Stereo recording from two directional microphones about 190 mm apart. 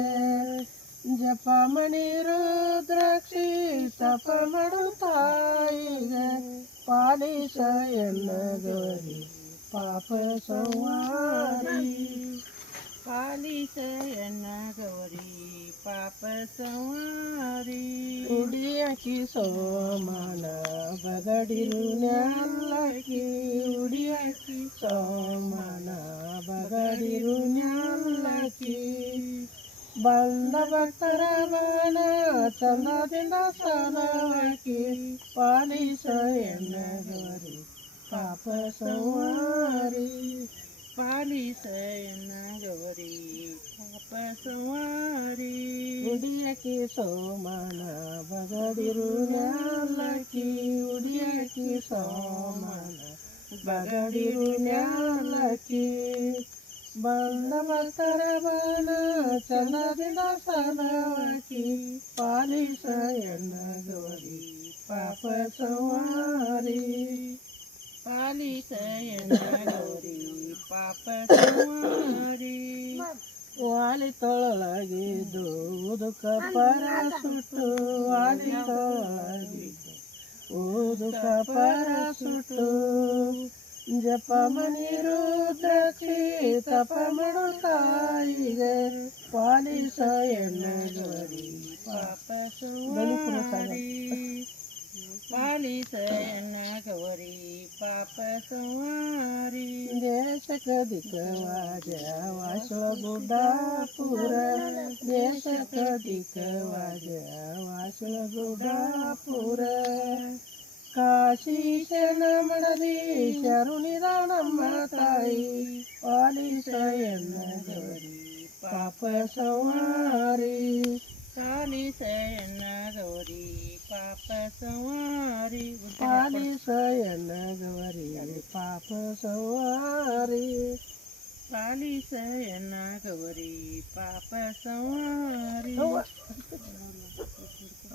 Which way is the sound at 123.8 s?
35° right (ahead or behind).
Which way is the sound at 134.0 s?
40° right (ahead or behind).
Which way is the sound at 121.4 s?
40° right (ahead or behind).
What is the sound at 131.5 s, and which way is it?
Speech, 40° right (ahead or behind).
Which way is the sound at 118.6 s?
35° right (ahead or behind).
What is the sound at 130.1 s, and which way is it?
Cricket, 25° right (ahead or behind).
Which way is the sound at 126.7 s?
30° right (ahead or behind).